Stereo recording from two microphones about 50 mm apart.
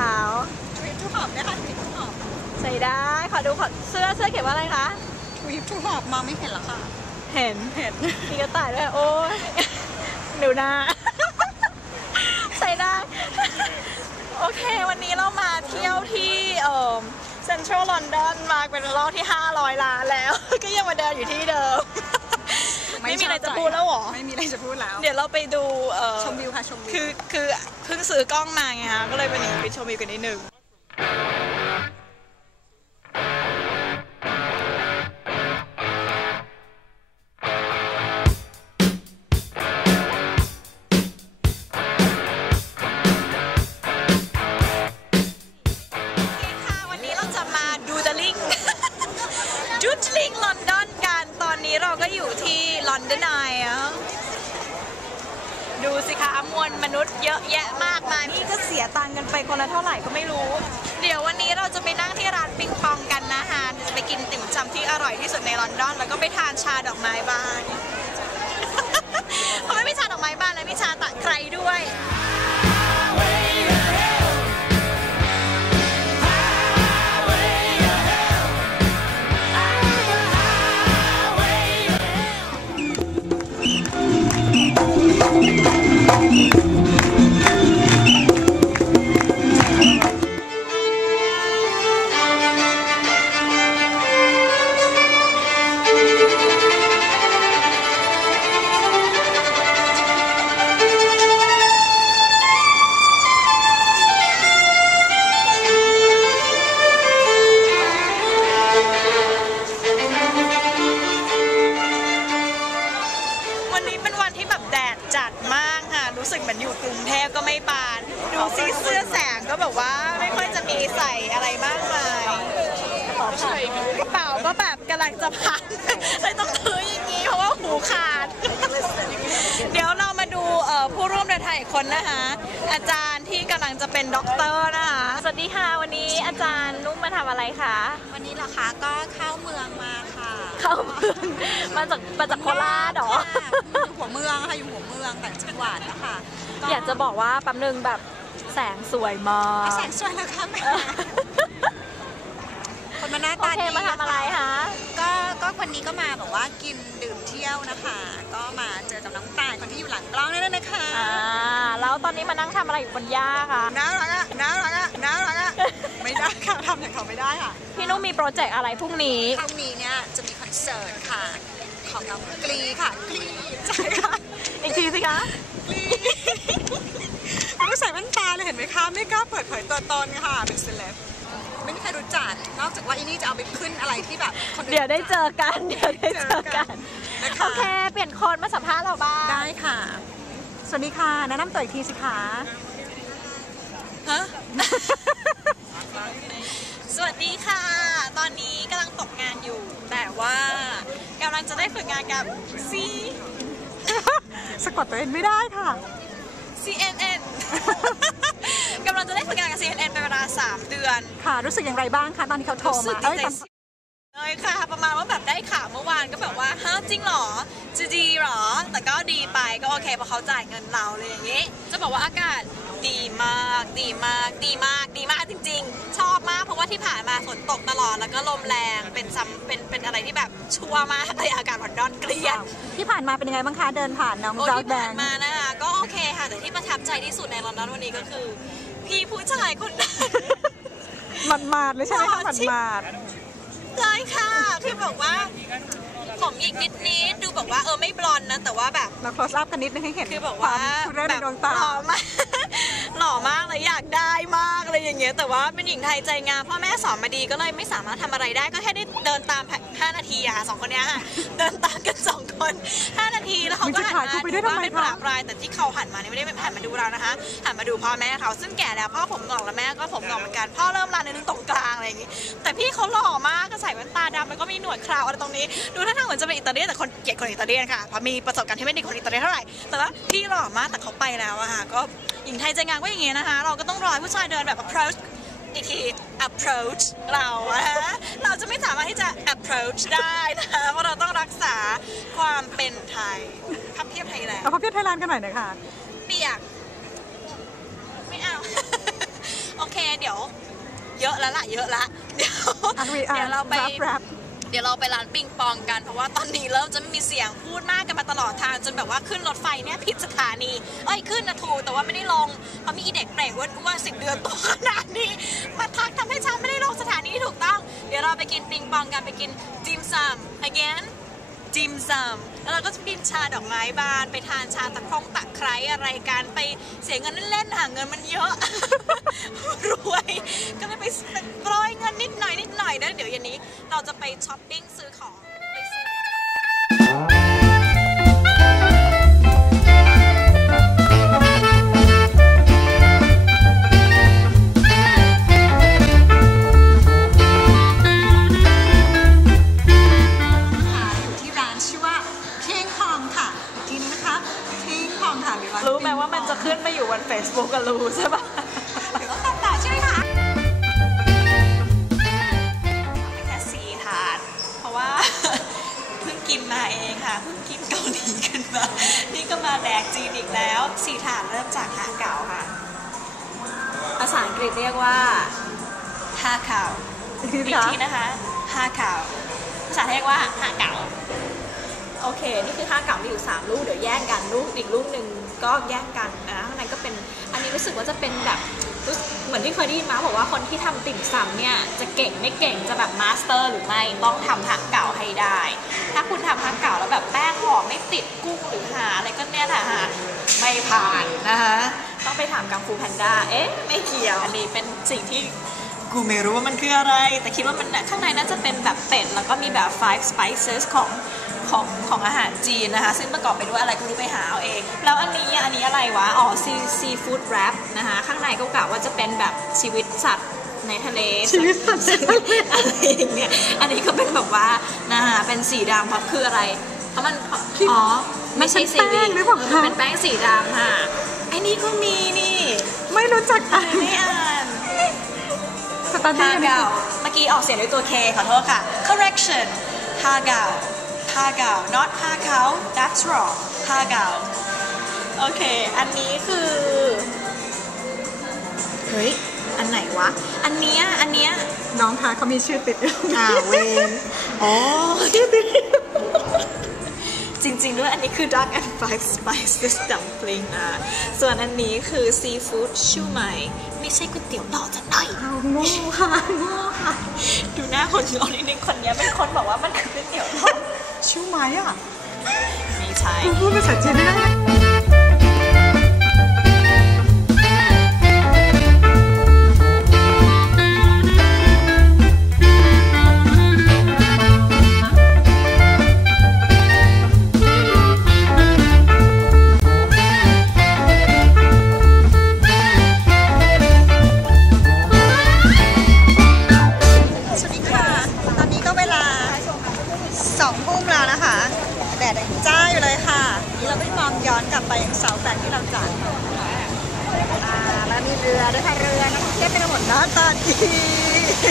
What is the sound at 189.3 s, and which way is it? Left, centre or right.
Speech, right.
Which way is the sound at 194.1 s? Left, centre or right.
Centre.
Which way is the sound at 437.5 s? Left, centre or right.
Left.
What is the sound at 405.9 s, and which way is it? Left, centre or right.
A woman's voice, centre.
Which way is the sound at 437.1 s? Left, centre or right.
Left.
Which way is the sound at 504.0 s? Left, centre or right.
Centre.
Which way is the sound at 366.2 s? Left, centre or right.
Centre.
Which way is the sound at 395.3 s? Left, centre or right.
Centre.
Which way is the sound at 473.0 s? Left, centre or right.
Centre.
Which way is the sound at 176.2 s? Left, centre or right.
Left.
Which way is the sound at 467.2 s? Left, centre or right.
Centre.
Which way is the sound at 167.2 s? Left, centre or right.
Right.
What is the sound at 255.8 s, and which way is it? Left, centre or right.
A woman's voice, centre.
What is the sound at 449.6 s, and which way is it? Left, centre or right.
A woman's voice, left.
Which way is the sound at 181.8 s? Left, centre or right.
Centre.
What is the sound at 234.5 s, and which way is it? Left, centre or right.
Speech, centre.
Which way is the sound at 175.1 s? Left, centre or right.
Centre.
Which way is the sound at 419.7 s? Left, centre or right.
Centre.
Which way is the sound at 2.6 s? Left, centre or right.
Left.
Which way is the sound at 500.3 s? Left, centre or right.
Centre.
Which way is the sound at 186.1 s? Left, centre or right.
Centre.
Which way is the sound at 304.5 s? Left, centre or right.
Centre.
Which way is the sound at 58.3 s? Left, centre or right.
Right.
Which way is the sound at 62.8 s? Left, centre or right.
Centre.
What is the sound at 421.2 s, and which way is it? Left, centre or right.
A woman's voice, centre.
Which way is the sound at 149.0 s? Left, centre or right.
Centre.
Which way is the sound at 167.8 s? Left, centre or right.
Centre.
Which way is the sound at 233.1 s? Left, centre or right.
Centre.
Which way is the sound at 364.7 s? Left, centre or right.
Centre.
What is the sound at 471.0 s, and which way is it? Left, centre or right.
A woman's voice, left.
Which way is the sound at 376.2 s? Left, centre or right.
Centre.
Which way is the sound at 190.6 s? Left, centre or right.
Centre.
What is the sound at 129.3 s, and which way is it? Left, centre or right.
Speech, centre.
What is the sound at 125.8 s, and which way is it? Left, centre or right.
Speech, centre.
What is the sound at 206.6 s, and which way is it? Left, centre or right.
Hubbub, centre.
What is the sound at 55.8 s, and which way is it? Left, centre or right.
Speech, right.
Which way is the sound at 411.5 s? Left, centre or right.
Centre.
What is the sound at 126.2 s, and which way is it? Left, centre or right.
Hubbub, centre.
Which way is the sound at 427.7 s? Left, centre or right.
Centre.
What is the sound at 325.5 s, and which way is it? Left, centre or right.
Speech, centre.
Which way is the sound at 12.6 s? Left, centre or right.
Left.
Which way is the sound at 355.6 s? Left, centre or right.
Centre.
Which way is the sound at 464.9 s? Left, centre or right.
Centre.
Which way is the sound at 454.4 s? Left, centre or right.
Right.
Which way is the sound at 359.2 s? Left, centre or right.
Centre.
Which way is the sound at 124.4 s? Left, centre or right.
Right.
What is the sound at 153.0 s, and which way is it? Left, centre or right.
Speech, centre.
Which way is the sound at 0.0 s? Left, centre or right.
Left.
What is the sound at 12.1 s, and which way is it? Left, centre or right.
Caw, left.